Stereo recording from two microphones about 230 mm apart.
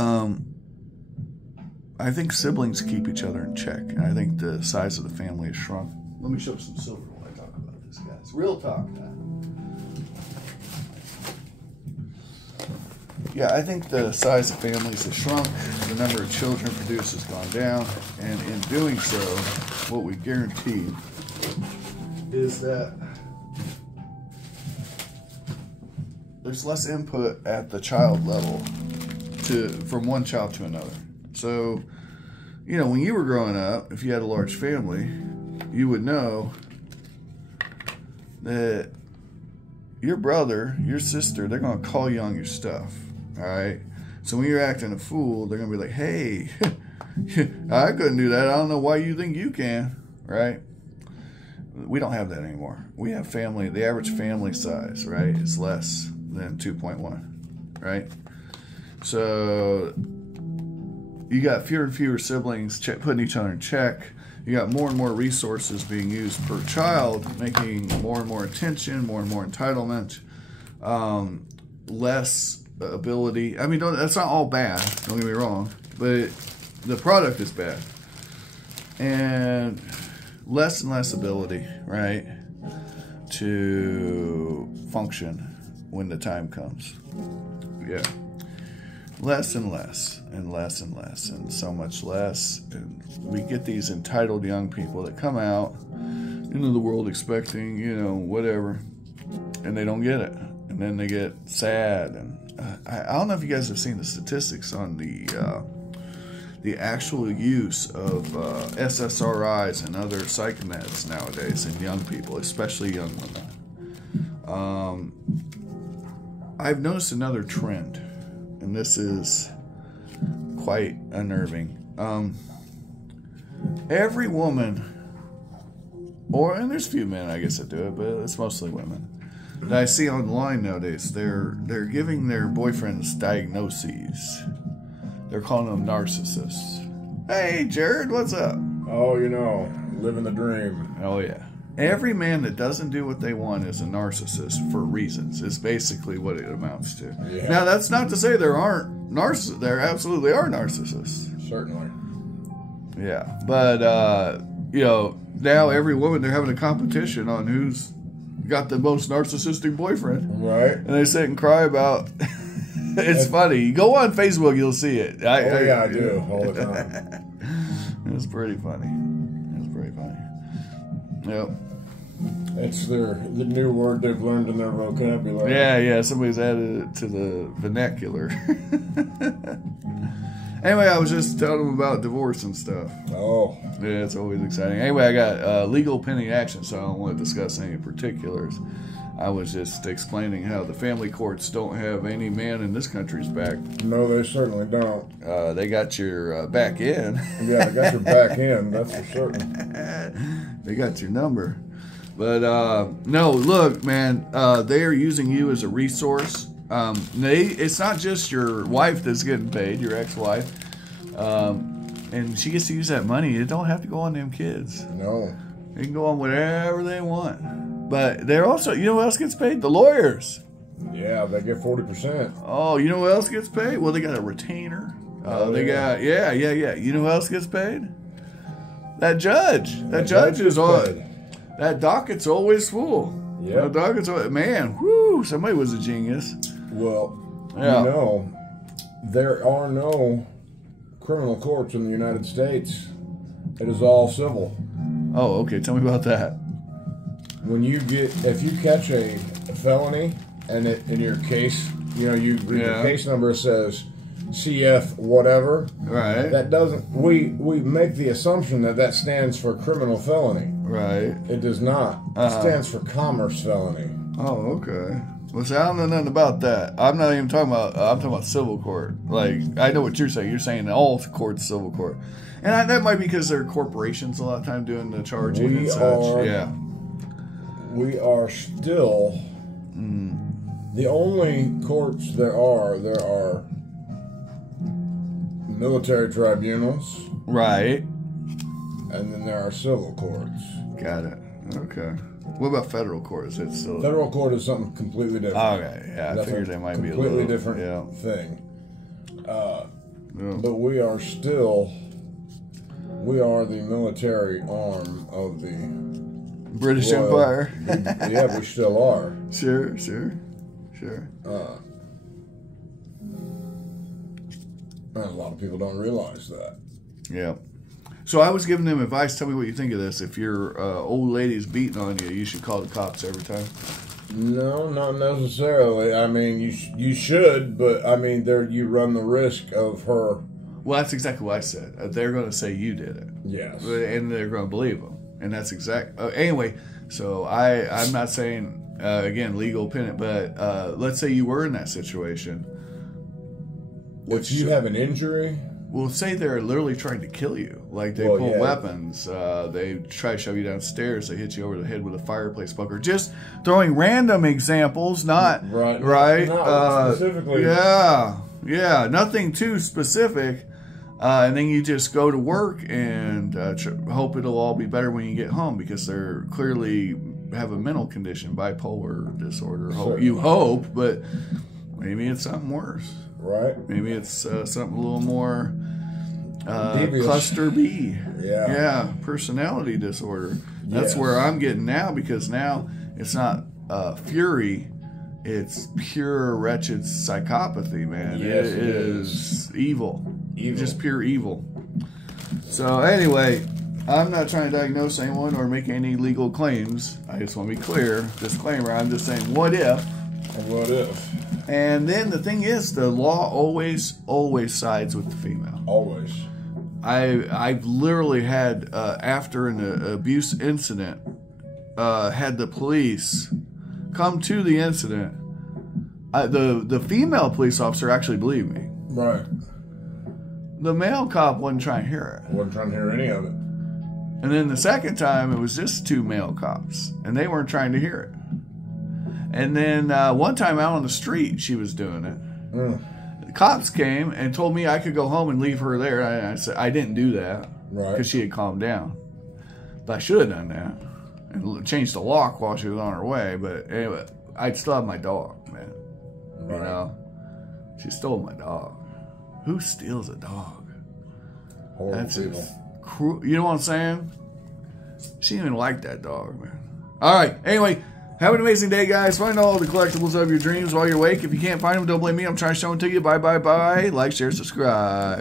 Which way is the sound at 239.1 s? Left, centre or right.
Right.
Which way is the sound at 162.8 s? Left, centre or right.
Centre.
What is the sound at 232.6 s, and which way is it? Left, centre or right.
Speech, centre.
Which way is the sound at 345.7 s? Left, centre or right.
Centre.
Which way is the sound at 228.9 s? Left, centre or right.
Centre.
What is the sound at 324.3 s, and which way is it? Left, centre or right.
Speech, right.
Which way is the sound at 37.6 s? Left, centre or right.
Centre.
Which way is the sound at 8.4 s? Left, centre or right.
Right.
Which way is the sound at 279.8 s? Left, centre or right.
Centre.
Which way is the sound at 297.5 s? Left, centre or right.
Centre.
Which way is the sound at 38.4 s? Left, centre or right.
Centre.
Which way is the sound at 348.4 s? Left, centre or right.
Centre.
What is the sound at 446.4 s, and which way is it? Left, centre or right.
Speech, centre.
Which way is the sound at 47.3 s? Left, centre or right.
Centre.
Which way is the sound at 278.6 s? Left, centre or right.
Right.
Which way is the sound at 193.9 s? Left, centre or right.
Right.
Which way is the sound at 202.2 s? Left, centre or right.
Centre.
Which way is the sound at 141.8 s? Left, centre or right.
Centre.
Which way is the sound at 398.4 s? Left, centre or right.
Centre.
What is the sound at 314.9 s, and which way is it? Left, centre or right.
Speech, right.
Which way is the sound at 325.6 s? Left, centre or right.
Right.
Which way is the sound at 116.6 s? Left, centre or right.
Centre.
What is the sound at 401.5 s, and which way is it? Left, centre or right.
Speech, centre.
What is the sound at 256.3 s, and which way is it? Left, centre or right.
Speech, right.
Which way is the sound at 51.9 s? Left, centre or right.
Centre.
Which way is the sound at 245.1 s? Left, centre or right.
Centre.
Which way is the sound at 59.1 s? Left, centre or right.
Centre.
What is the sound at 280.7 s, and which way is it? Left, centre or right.
Speech, right.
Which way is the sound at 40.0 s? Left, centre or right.
Centre.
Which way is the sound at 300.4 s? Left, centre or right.
Right.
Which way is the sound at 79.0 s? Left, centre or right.
Centre.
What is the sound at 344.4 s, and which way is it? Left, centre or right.
Speech, right.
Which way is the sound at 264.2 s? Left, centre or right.
Centre.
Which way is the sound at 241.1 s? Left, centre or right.
Right.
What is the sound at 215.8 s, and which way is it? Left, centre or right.
Speech, centre.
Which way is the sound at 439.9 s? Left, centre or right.
Centre.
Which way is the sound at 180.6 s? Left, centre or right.
Centre.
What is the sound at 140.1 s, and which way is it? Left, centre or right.
Speech, centre.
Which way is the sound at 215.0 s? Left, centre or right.
Right.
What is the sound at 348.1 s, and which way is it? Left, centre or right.
Speech, right.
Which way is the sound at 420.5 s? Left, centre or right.
Centre.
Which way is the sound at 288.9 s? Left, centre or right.
Right.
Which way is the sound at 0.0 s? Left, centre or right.
Centre.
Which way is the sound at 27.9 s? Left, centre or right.
Centre.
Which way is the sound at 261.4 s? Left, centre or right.
Right.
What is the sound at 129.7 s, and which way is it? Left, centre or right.
Speech, centre.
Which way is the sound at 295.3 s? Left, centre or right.
Centre.